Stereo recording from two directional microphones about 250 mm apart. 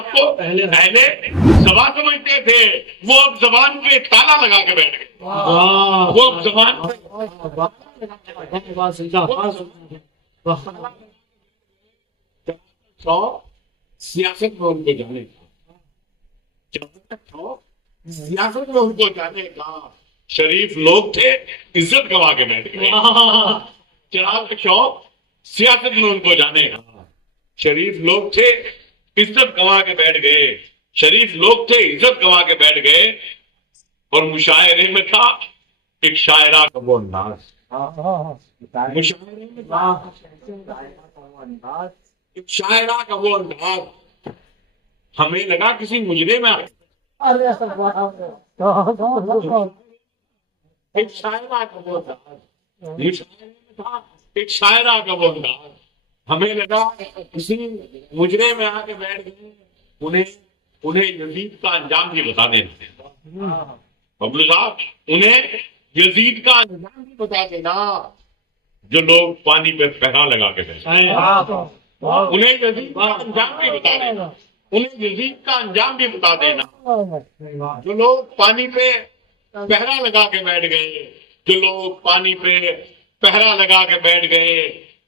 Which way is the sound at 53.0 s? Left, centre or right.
Right.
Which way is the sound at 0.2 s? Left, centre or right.
Right.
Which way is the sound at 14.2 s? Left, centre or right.
Right.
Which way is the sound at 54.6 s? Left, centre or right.
Right.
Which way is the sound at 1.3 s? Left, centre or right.
Centre.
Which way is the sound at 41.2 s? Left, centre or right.
Right.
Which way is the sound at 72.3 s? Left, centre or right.
Right.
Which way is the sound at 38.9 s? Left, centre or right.
Right.